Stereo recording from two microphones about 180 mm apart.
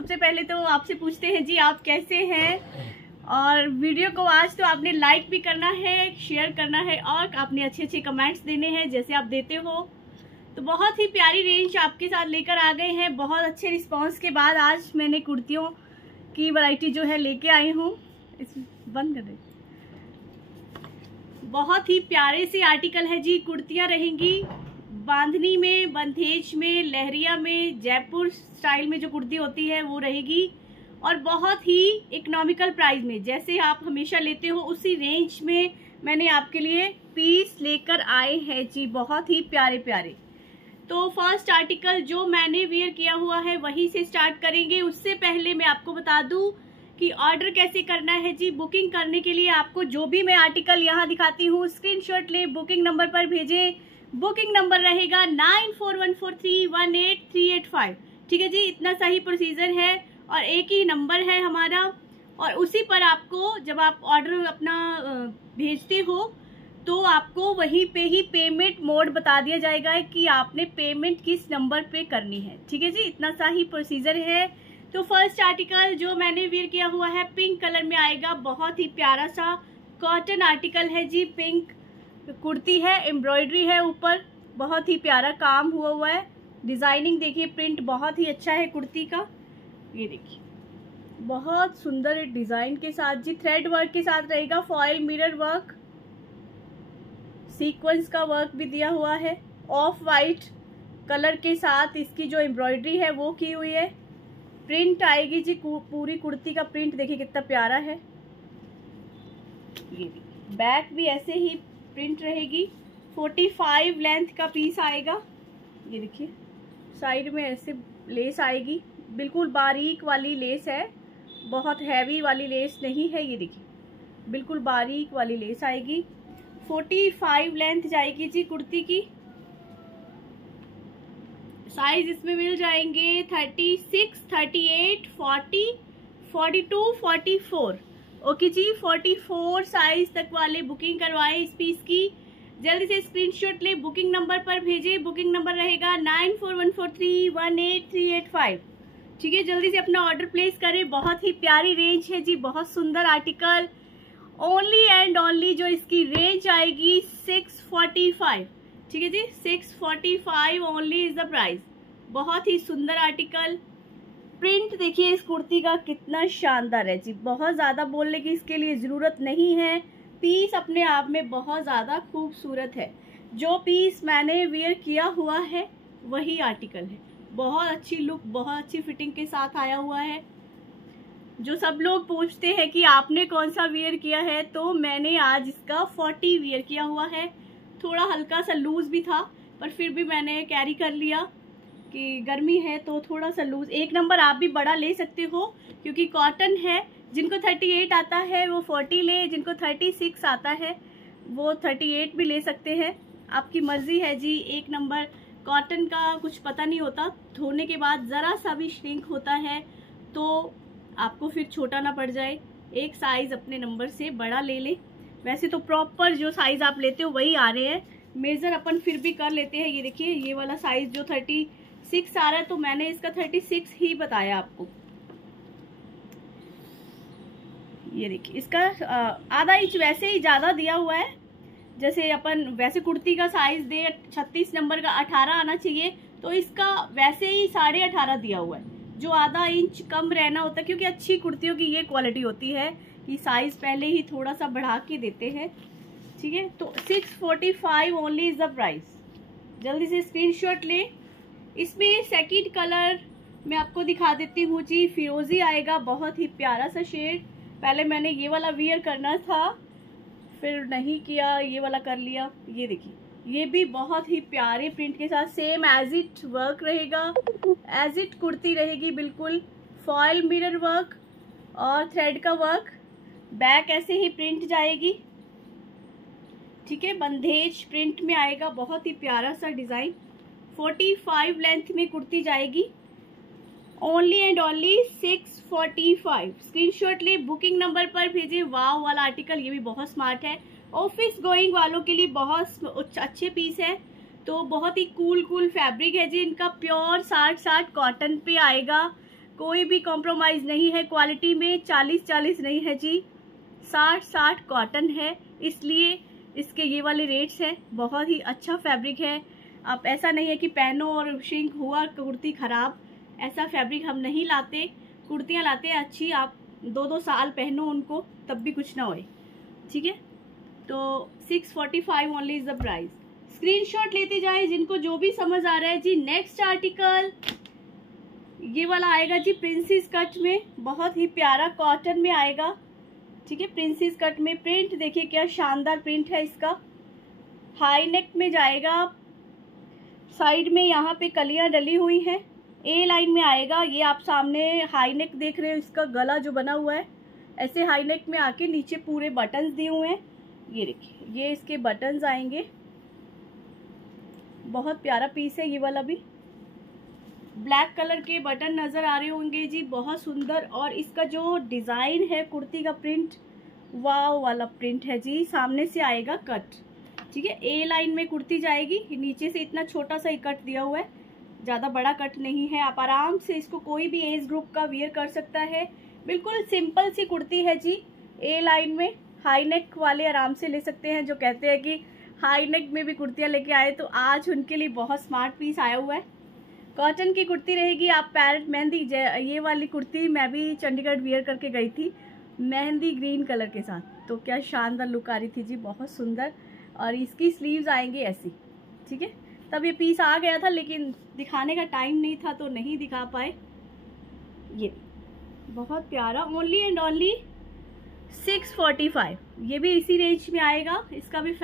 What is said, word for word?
सबसे पहले तो आपसे पूछते हैं जी आप कैसे हैं, और वीडियो को आज तो आपने लाइक भी करना है, शेयर करना है और आपने अच्छे अच्छे कमेंट्स देने हैं जैसे आप देते हो। तो बहुत ही प्यारी रेंज आपके साथ लेकर आ गए हैं। बहुत अच्छे रिस्पांस के बाद आज मैंने कुर्तियों की वैरायटी जो है लेके आई हूँ। इस बंद कर दे। बहुत ही प्यारे से आर्टिकल है जी। कुर्तियाँ रहेंगी बांधनी में, बंधेज में, लहरिया में, जयपुर स्टाइल में जो कुर्ती होती है वो रहेगी, और बहुत ही इकोनॉमिकल प्राइस में जैसे आप हमेशा लेते हो उसी रेंज में मैंने आपके लिए पीस लेकर आए हैं जी। बहुत ही प्यारे प्यारे। तो फर्स्ट आर्टिकल जो मैंने वेयर किया हुआ है वहीं से स्टार्ट करेंगे। उससे पहले मैं आपको बता दूं कि ऑर्डर कैसे करना है जी। बुकिंग करने के लिए आपको जो भी मैं आर्टिकल यहाँ दिखाती हूँ स्क्रीनशॉट ले, बुकिंग नंबर पर भेजें। बुकिंग नंबर रहेगा nine four one four three one eight three eight five. ठीक है जी, इतना सही प्रोसीजर है और एक ही नंबर है हमारा, और उसी पर आपको जब आप ऑर्डर अपना भेजते हो तो आपको वहीं पे ही पेमेंट मोड बता दिया जाएगा कि आपने पेमेंट किस नंबर पे करनी है। ठीक है जी, इतना सा ही प्रोसीजर है। तो फर्स्ट आर्टिकल जो मैंने वेयर किया हुआ है पिंक कलर में आएगा। बहुत ही प्यारा सा कॉटन आर्टिकल है जी। पिंक कुर्ती है, एम्ब्रॉयडरी है ऊपर, बहुत ही प्यारा काम हुआ हुआ है। डिजाइनिंग देखिए, प्रिंट बहुत ही अच्छा है कुर्ती का। ये देखिए बहुत सुंदर डिजाइन के साथ जी, थ्रेड वर्क के साथ रहेगा, फॉयल मिरर वर्क, सीक्वेंस का वर्क भी दिया हुआ है। ऑफ वाइट कलर के साथ इसकी जो एम्ब्रॉयडरी है वो की हुई है। प्रिंट आएगी जी, पूरी कुर्ती का प्रिंट देखिए कितना प्यारा है। ये बैक भी ऐसे ही प्रिंट रहेगी। पैंतालीस लेंथ का पीस आएगा। ये देखिए साइड में ऐसे लेस आएगी, बिल्कुल बारीक वाली लेस है, बहुत हैवी वाली लेस नहीं है। ये देखिए बिल्कुल बारीक वाली लेस आएगी। पैंतालीस लेंथ जाएगी जी कुर्ती की। साइज इसमें मिल जाएंगे छत्तीस, अड़तीस, चालीस, बयालीस, चौवालीस। ओके जी, चौवालीस साइज तक वाले बुकिंग करवाएं इस पीस की। जल्दी से स्क्रीनशॉट ले, बुकिंग नंबर पर भेजें। बुकिंग नंबर रहेगा nine four one four three one eight three eight five. ठीक है, जल्दी से अपना ऑर्डर प्लेस करें। बहुत ही प्यारी रेंज है जी, बहुत सुंदर आर्टिकल। ओनली एंड ओनली जो इसकी रेंज आएगी सिक्स फोर्टी फाइव। ठीक है जी, six forty five only is the price. बहुत ही सुंदर आर्टिकल। प्रिंट देखिए इस कुर्ती का कितना शानदार है जी। बहुत ज़्यादा बोलने की इसके लिए ज़रूरत नहीं है, पीस अपने आप में बहुत ज़्यादा खूबसूरत है। जो पीस मैंने वेयर किया हुआ है वही आर्टिकल है। बहुत अच्छी लुक, बहुत अच्छी फिटिंग के साथ आया हुआ है। जो सब लोग पूछते हैं कि आपने कौन सा वेयर किया है, तो मैंने आज इसका चालीस वेयर किया हुआ है। थोड़ा हल्का सा लूज भी था पर फिर भी मैंने कैरी कर लिया कि गर्मी है तो थोड़ा सा लूज। एक नंबर आप भी बड़ा ले सकते हो क्योंकि कॉटन है। जिनको अड़तीस आता है वो चालीस ले, जिनको छत्तीस आता है वो अड़तीस भी ले सकते हैं, आपकी मर्जी है जी। एक नंबर कॉटन का कुछ पता नहीं होता, धोने के बाद ज़रा सा भी श्रिंक होता है तो आपको फिर छोटा ना पड़ जाए। एक साइज़ अपने नंबर से बड़ा ले लें। वैसे तो प्रॉपर जो साइज़ आप लेते हो वही आ रहे हैं, मेज़र अपन फिर भी कर लेते हैं। ये देखिए ये वाला साइज़ जो छत्तीस आ रहा है तो मैंने इसका छत्तीस ही बताया आपको। ये देखिए इसका आधा इंच वैसे ही ज़्यादा दिया हुआ है, जैसे अपन वैसे कुर्ती का साइज दे छत्तीस नंबर का अठारह आना चाहिए, तो इसका वैसे ही साढ़े अठारह दिया हुआ है, जो आधा इंच कम रहना होता है। क्योंकि अच्छी कुर्तियों की ये क्वालिटी होती है कि साइज पहले ही थोड़ा सा बढ़ा के देते हैं, ठीक है। तो six forty five only is the price. जल्दी से स्क्रीनशॉट लें। इसमें सेकंड कलर मैं आपको दिखा देती हूँ जी, फिरोजी आएगा, बहुत ही प्यारा सा शेड। पहले मैंने ये वाला वियर करना था, फिर नहीं किया, ये वाला कर लिया। ये देखिए, ये भी बहुत ही प्यारे प्रिंट के साथ सेम एज इट वर्क रहेगा, एज इट कुर्ती रहेगी बिल्कुल। फॉयल मिरर वर्क और थ्रेड का वर्क, बैक ऐसे ही प्रिंट जाएगी, ठीक है। बंदेज प्रिंट में आएगा, बहुत ही प्यारा सा डिज़ाइन। पैंतालीस लेंथ में कुर्ती जाएगी, only and only six forty five. Screenshot ले, बुकिंग नंबर पर भेजिए। वाव वाला आर्टिकल, ये भी बहुत स्मार्ट है, ऑफिस गोइंग वालों के लिए बहुत अच्छे पीस है। तो बहुत ही कूल कूल फैब्रिक है जी इनका, प्योर साठ साठ कॉटन पे आएगा, कोई भी कॉम्प्रोमाइज़ नहीं है क्वालिटी में, चालीस चालीस नहीं है जी, साठ साठ कॉटन है, इसलिए इसके ये वाले रेट्स हैं। बहुत ही अच्छा फैब्रिक है, आप ऐसा नहीं है कि पहनो और श्रिंक हुआ कुर्ती ख़राब, ऐसा फैब्रिक हम नहीं लाते। कुर्तियाँ लाते हैं अच्छी, आप दो दो साल पहनो उनको तब भी कुछ ना होए, ठीक है। तो six forty five only is the price. Screenshot लेते जाएं जिनको जो भी समझ आ रहा है जी। नेक्स्ट आर्टिकल ये वाला आएगा जी, प्रिंसेस कट में, बहुत ही प्यारा कॉटन में आएगा, ठीक है। प्रिंसेस कट में प्रिंट देखिए क्या शानदार प्रिंट है इसका, हाई नेक में जाएगा, साइड में यहाँ पे कलियां डली हुई हैं, ए लाइन में आएगा। ये आप सामने हाई नेक देख रहे हो, इसका गला जो बना हुआ है ऐसे हाई नेक में आके नीचे पूरे बटन्स दिए हुए हैं। ये देखिए, ये इसके बटन्स आएंगे, बहुत प्यारा पीस है ये वाला भी। ब्लैक कलर के बटन नज़र आ रहे होंगे जी, बहुत सुंदर। और इसका जो डिज़ाइन है कुर्ती का प्रिंट, वाव वाला प्रिंट है जी, सामने से आएगा कट, ठीक है। ए लाइन में कुर्ती जाएगी, नीचे से इतना छोटा सा ही कट दिया हुआ है, ज़्यादा बड़ा कट नहीं है। आप आराम से इसको कोई भी एज ग्रुप का वियर कर सकता है, बिल्कुल सिंपल सी कुर्ती है जी। ए लाइन में हाई नेक वाले आराम से ले सकते हैं, जो कहते हैं कि हाई नेक में भी कुर्तियाँ लेके आए, तो आज उनके लिए बहुत स्मार्ट पीस आया हुआ है। कॉटन की कुर्ती रहेगी। आप पैरेट मेहंदी, ये वाली कुर्ती मैं भी चंडीगढ़ वियर करके गई थी, मेहंदी ग्रीन कलर के साथ, तो क्या शानदार लुक आ रही थी जी, बहुत सुंदर। और इसकी स्लीव्स आएंगे ऐसी, ठीक है। तब ये पीस आ गया था लेकिन दिखाने का टाइम नहीं था तो नहीं दिखा पाए। ये बहुत प्यारा, only and only six forty five, ये भी इसी रेंज में आएगा। इसका भी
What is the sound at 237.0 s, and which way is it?
A woman's voice, 10° left (ahead or behind).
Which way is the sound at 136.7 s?
10° left (ahead or behind).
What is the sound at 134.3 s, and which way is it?
A woman's voice, 10° left (ahead or behind).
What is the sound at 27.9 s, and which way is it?
A woman's voice, 10° left (ahead or behind).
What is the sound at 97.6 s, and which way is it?
A woman's voice, 15° left (ahead or behind).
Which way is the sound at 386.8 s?
15° left (ahead or behind).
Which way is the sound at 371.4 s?
10° left (ahead or behind).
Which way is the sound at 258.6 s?
10° left (ahead or behind).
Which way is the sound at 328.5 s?
5° left (ahead or behind).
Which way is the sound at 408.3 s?
5° left (ahead or behind).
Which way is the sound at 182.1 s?
15° left (ahead or behind).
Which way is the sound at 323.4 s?
60° left (ahead or behind).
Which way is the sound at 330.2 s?
10° left (ahead or behind).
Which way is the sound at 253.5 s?
65° left (ahead or behind).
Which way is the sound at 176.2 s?
10° left (ahead or behind).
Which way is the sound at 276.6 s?
10° left (ahead or behind).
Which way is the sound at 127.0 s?
10° left (ahead or behind).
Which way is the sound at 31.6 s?
10° left (ahead or behind).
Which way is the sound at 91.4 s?
15° left (ahead or behind).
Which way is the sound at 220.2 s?
10° left (ahead or behind).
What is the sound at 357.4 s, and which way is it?
A woman's voice, 10° left (ahead or behind).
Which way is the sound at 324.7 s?
5° left (ahead or behind).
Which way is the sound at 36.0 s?
10° left (ahead or behind).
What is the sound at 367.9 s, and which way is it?
A woman's voice, 10° left (ahead or behind).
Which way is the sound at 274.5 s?
15° left (ahead or behind).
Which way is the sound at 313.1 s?
10° left (ahead or behind).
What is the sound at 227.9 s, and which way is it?
A woman's voice, 5° left (ahead or behind).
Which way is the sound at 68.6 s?
15° left (ahead or behind).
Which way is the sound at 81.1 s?
15° left (ahead or behind).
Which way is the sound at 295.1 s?
10° left (ahead or behind).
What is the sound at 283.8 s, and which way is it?
A woman's voice, 10° left (ahead or behind).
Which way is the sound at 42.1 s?
10° left (ahead or behind).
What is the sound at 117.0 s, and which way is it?
A woman's voice, 15° left (ahead or behind).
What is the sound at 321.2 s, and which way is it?
A woman's voice, 10° left (ahead or behind).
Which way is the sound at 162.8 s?
10° left (ahead or behind).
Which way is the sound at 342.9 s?
10° left (ahead or behind).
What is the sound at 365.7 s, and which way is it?
A woman's voice, 10° left (ahead or behind).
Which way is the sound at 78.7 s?
10° left (ahead or behind).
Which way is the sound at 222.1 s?
10° left (ahead or behind).